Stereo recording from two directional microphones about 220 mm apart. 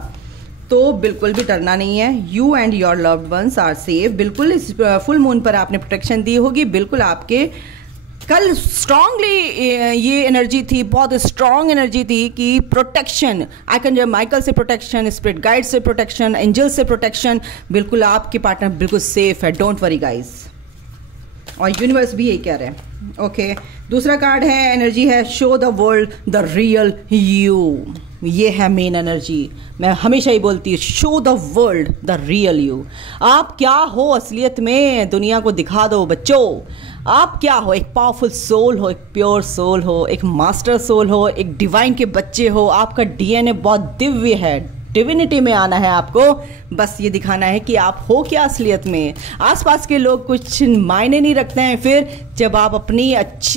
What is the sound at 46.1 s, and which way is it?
A woman's voice, 35° right (ahead or behind).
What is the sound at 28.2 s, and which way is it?
A man's voice, 35° right (ahead or behind).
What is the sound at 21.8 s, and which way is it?
A woman's voice, 45° right (ahead or behind).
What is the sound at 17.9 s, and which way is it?
Speech, 40° right (ahead or behind).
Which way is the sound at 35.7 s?
30° right (ahead or behind).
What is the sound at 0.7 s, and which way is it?
A woman's voice, 50° right (ahead or behind).